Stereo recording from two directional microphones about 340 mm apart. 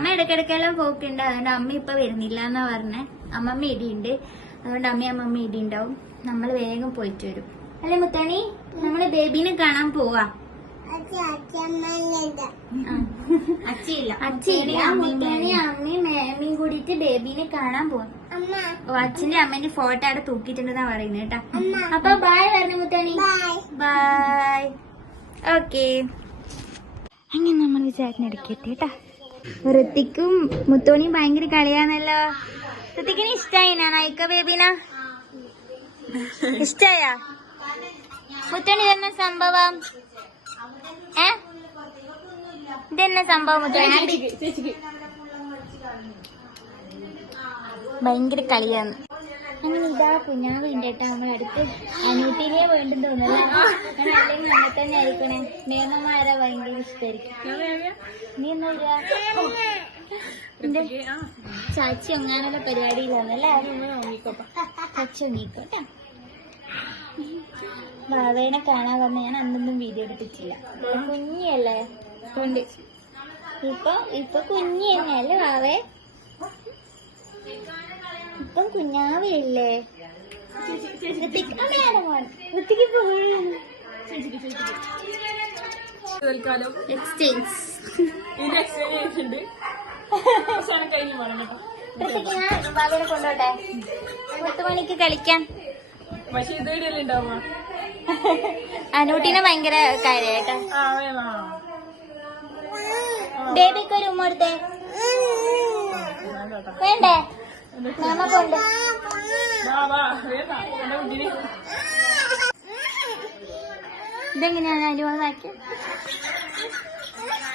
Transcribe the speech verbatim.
അമ്മ ഇടയ്ക്കിടയ്ക്കെല്ലാം പോക്കുണ്ട്. അതുകൊണ്ട് അമ്മ ഇപ്പൊ വരുന്നില്ല എന്നാ പറഞ്ഞേ. അമ്മമ്മ ഇടിയുണ്ട്, അതുകൊണ്ട് അമ്മയും അമ്മമ്മ ഇടിയുണ്ടാവും. നമ്മൾ വേഗം പോയിട്ട് വരും അല്ലെ മുത്തണി? നമ്മള് ബേബീനെ കാണാൻ പോവാ. അച്ഛയില്ല, അച്ഛയില്ല. മുത്തണി അമ്മയും മേമയും കൂടിയിട്ട് ബേബീനെ കാണാൻ പോവാ. ഓ, അച്ഛന്റെ അമ്മേന്റെ ഫോട്ടോ അവിടെ തൂക്കിട്ടുണ്ടെന്നാ പറയുന്നത് കേട്ടാ. അപ്പൊ ബായ് പറഞ്ഞു മുത്തണി. ബായ്. ഓക്കെ, അങ്ങനെ നമ്മൾ ചേട്ടനെടുക്കി എത്തിട്ടാ. ഋത്തിക്കും മുത്തോണിയും ഭയങ്കര കളിയാണല്ലോ. ഋത്തിക്കിന് ഇഷ്ടായിനാ നായിക്ക ബേബീന? ഇഷ്ടായ? മുത്തോണി ഇതെന്ന സംഭവം? ഏ ഇതെന്ന സംഭവം മുത്തോണി? ഭയങ്കര കളിയാണ്. അങ്ങനെ ഇതാ കുഞ്ഞാവ് ഉണ്ടേട്ടാ നമ്മളടുത്ത്. അനൂട്ടിനെ വേണ്ടി തോന്നുന്നു, അല്ലെങ്കിൽ നമ്മ തന്നെ ആയിരിക്കണേ. മേമമാരെ ഭയങ്കര ഇഷ്ടമായിരിക്കും. നീ എന്താ എന്റെ ചാച്ചി ഒങ്ങാനുള്ള പരിപാടിയിലാണല്ലേ? ചാച്ചി ഒങ്ങിക്കോട്ടെ. ബാവേനെ കാണാൻ വന്ന ഞാൻ അന്നൊന്നും വീഡിയോ എടുപ്പിച്ചില്ല. കുഞ്ഞിയല്ലേ കൊണ്ട് ഇപ്പൊ ഇപ്പൊ കുഞ്ഞി തന്നെയല്ലേ ബാവേ? ഇപ്പം കുഞ്ഞാവയല്ലേ? എക്സ്ചേഞ്ച് ബാബിനെ കൊണ്ടോട്ടെ പത്ത് മണിക്ക് കളിക്കാൻ. അനൂട്ടിനെ ഭയങ്കര കാര്യായിട്ടാ. ബേബിക്ക് ഒരു ഉമ്മ കൊടുത്തേ. വേണ്ടേ? മാമ കൊണ്ട് ഇതെങ്ങനെയാണ് അനുവാദാക്കി?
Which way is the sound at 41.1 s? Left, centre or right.
Centre.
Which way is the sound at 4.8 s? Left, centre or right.
Centre.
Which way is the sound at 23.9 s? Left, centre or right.
Centre.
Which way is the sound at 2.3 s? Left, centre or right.
Centre.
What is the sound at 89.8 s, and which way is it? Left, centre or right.
Chuckle, centre.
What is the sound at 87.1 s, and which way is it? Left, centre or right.
A child's voice, centre.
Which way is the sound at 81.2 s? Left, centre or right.
Right.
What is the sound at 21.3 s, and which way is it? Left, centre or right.
Child singing, right.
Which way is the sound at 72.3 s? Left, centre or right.
Centre.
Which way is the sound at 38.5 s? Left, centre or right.
Centre.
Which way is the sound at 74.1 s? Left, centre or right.
Right.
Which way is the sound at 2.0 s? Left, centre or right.
Centre.